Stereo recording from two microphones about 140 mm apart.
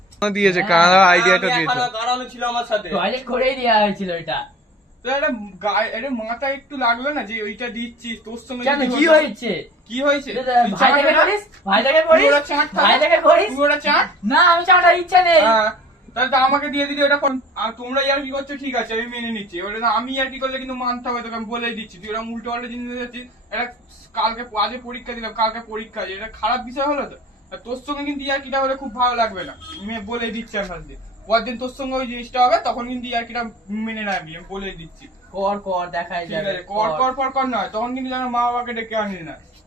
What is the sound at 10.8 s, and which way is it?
Speech, 10° left (ahead or behind).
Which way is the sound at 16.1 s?
15° left (ahead or behind).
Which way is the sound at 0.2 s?
5° left (ahead or behind).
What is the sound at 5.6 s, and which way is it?
Speech, 20° left (ahead or behind).